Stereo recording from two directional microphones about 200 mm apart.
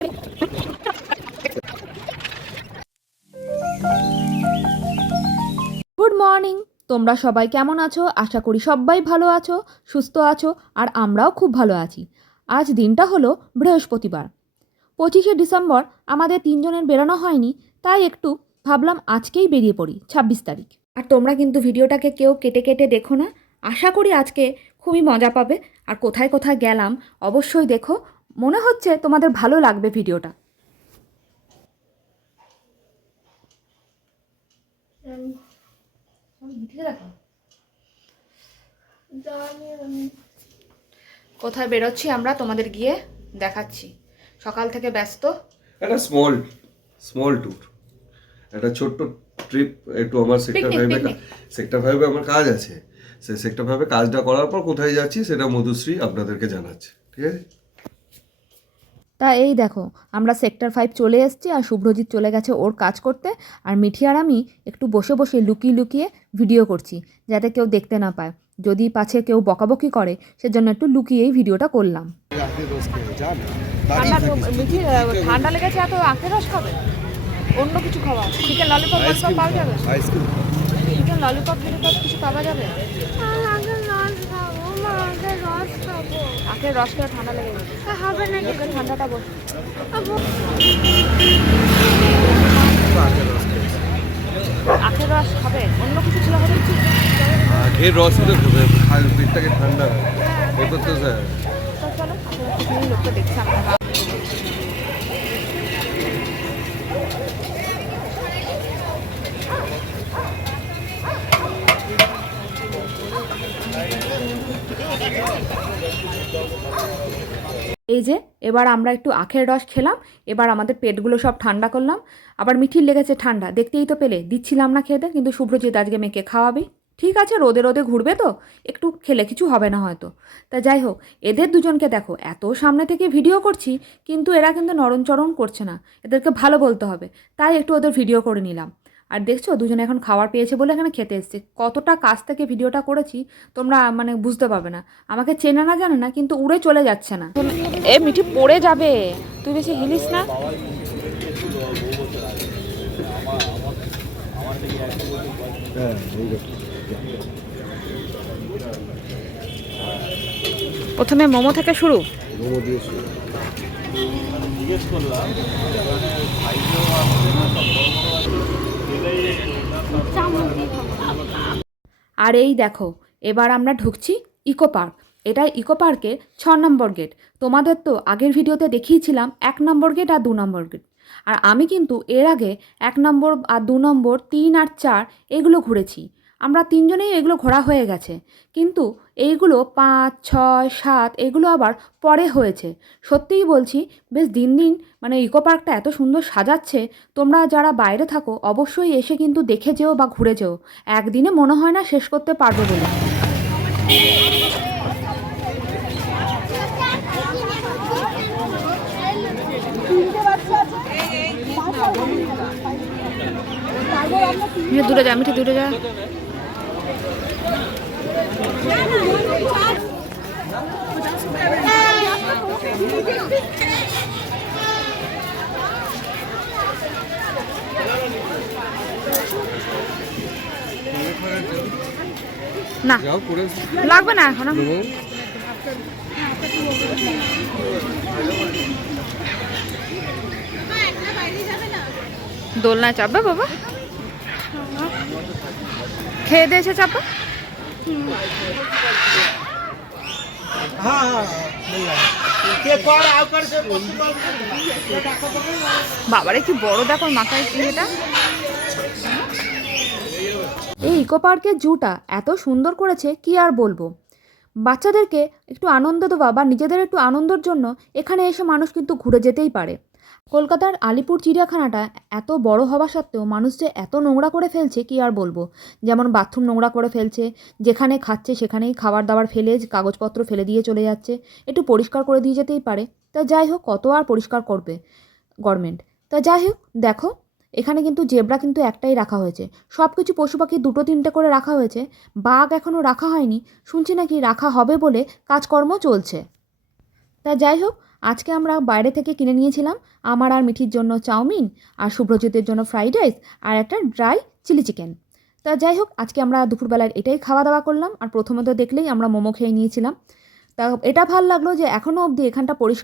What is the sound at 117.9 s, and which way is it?
Speech, 25° right (ahead or behind).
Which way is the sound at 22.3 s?
25° right (ahead or behind).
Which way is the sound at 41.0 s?
Centre (ahead or behind).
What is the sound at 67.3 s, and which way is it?
A woman's voice, 15° right (ahead or behind).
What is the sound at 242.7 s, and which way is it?
Speech, centre (ahead or behind).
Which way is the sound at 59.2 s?
20° right (ahead or behind).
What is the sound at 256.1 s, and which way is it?
Speech, 5° left (ahead or behind).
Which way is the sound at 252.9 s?
50° left (ahead or behind).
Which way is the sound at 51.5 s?
20° left (ahead or behind).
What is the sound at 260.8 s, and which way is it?
Speech, 20° right (ahead or behind).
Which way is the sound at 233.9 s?
10° left (ahead or behind).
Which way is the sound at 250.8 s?
20° right (ahead or behind).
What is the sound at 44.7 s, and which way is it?
A woman's voice, 5° right (ahead or behind).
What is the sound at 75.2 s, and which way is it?
Speech, 5° right (ahead or behind).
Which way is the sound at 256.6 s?
5° right (ahead or behind).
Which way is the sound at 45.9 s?
30° left (ahead or behind).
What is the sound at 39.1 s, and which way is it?
Speech, 15° right (ahead or behind).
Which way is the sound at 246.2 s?
15° left (ahead or behind).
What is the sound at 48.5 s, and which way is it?
A man's voice, 20° left (ahead or behind).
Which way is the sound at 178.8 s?
25° right (ahead or behind).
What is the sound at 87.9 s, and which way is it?
Speech, 5° left (ahead or behind).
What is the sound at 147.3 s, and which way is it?
Speech, 5° left (ahead or behind).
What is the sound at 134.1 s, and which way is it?
A woman's voice, 20° right (ahead or behind).